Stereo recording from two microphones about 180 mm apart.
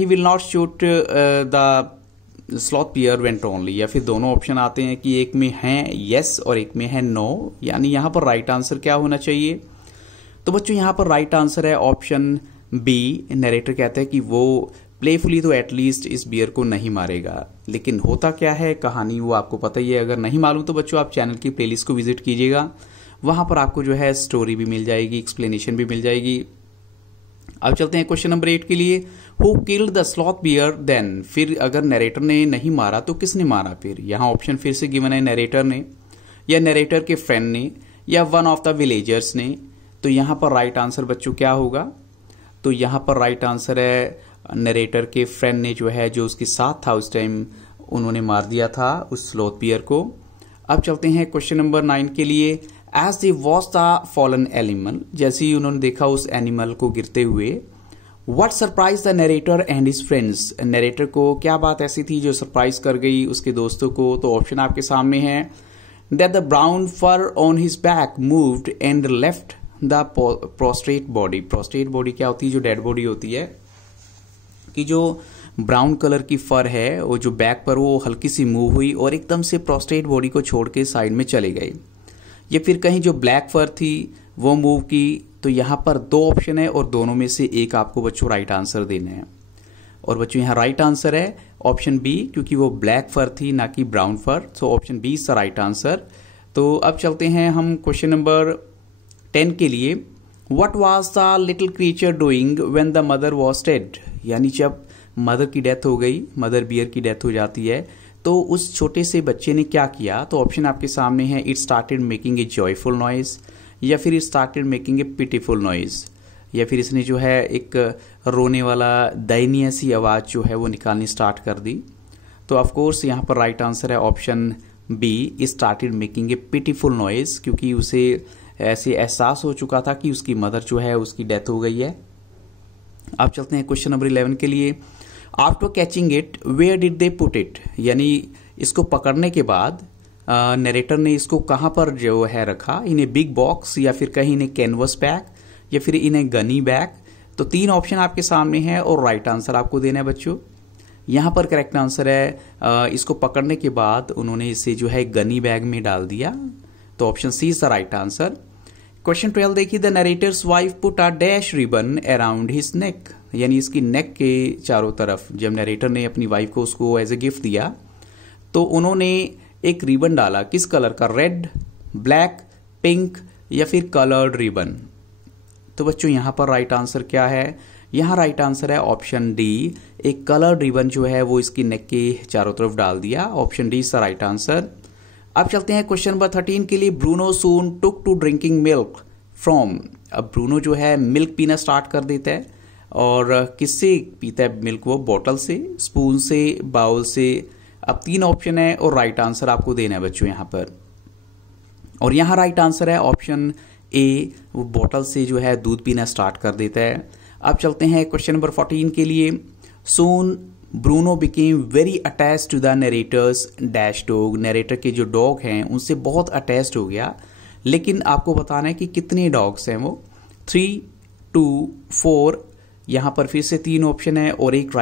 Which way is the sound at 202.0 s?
45° left (ahead or behind).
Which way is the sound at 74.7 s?
35° left (ahead or behind).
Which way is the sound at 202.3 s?
50° left (ahead or behind).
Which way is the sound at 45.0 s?
40° left (ahead or behind).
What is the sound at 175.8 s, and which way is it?
Speech, 50° left (ahead or behind).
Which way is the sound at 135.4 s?
50° left (ahead or behind).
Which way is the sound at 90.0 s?
50° left (ahead or behind).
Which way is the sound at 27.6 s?
45° left (ahead or behind).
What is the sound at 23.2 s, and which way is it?
Speech, 45° left (ahead or behind).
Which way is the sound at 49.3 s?
40° left (ahead or behind).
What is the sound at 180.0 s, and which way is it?
Speech, 50° left (ahead or behind).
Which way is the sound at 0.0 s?
45° left (ahead or behind).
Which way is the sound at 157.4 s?
50° left (ahead or behind).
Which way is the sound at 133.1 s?
50° left (ahead or behind).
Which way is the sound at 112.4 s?
50° left (ahead or behind).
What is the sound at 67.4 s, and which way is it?
Speech, 45° left (ahead or behind).